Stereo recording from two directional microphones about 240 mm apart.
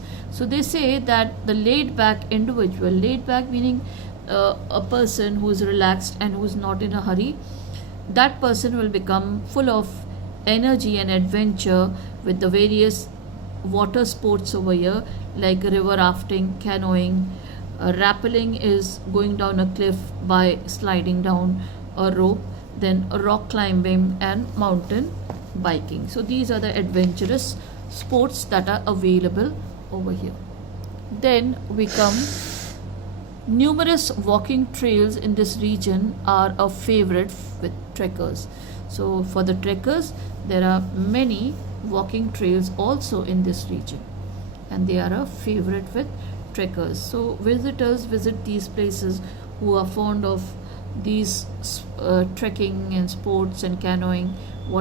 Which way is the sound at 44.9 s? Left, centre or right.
Right.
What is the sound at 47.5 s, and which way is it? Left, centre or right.
A woman's voice, right.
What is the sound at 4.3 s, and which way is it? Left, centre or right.
Speech, right.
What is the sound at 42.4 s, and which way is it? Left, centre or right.
A woman's voice, right.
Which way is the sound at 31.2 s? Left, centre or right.
Right.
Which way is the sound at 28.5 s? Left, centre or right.
Right.